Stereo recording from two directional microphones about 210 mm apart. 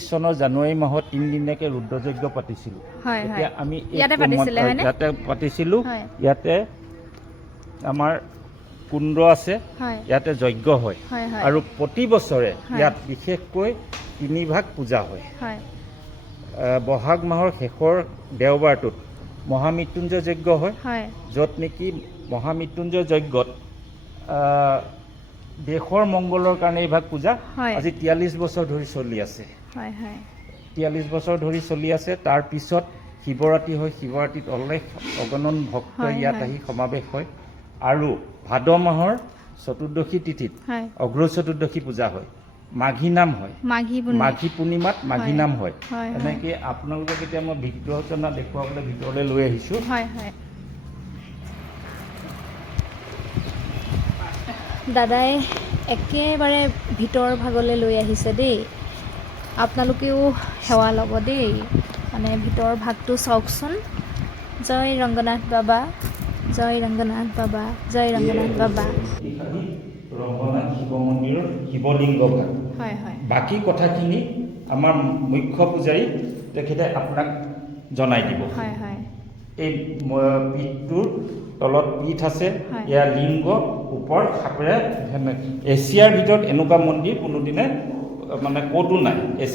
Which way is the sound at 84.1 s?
15° right (ahead or behind).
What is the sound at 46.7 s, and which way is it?
Speech, 15° right (ahead or behind).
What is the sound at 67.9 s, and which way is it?
Speech, 10° left (ahead or behind).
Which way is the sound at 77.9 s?
5° right (ahead or behind).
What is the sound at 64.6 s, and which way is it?
Speech, 10° left (ahead or behind).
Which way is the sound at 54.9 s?
10° left (ahead or behind).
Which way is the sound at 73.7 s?
45° right (ahead or behind).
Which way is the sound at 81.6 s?
15° right (ahead or behind).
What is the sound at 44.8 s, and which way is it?
Speech, 15° right (ahead or behind).